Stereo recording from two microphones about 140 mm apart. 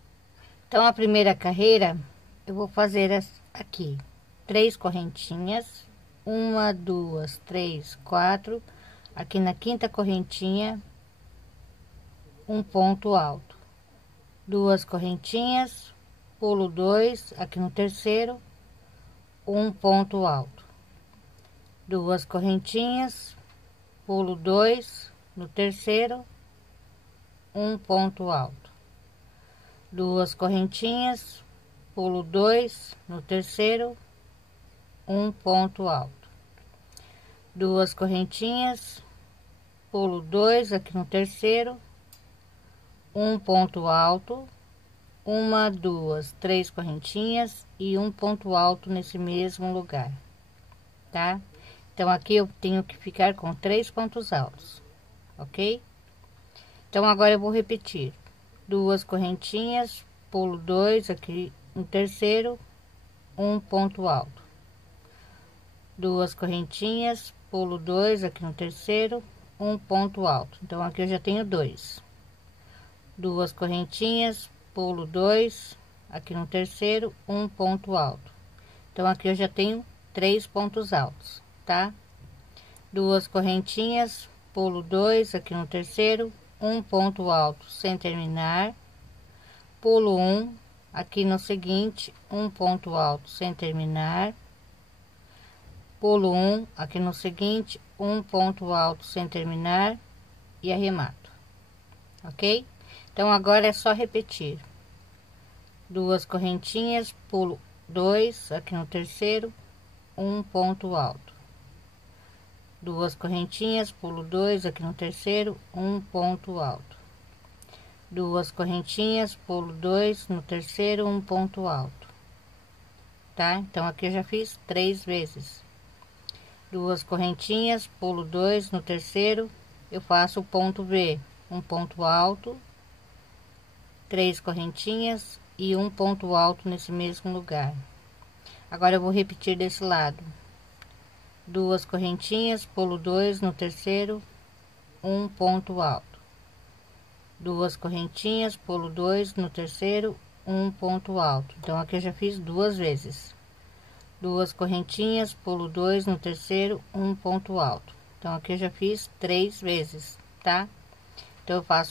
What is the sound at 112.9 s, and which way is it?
Speech, 25° left (ahead or behind).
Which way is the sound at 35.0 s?
25° left (ahead or behind).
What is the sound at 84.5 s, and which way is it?
Speech, 30° left (ahead or behind).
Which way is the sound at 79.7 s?
20° left (ahead or behind).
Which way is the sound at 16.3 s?
30° left (ahead or behind).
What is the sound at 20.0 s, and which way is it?
Speech, 25° left (ahead or behind).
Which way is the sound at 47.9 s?
30° left (ahead or behind).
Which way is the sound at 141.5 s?
25° left (ahead or behind).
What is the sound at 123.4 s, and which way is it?
Speech, 20° left (ahead or behind).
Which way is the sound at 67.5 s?
30° left (ahead or behind).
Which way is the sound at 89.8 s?
25° left (ahead or behind).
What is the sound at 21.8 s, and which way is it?
Speech, 30° left (ahead or behind).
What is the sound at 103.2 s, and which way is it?
Speech, 20° left (ahead or behind).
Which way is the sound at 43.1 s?
25° left (ahead or behind).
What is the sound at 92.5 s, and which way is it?
Speech, 30° left (ahead or behind).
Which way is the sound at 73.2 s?
30° left (ahead or behind).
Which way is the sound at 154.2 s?
30° left (ahead or behind).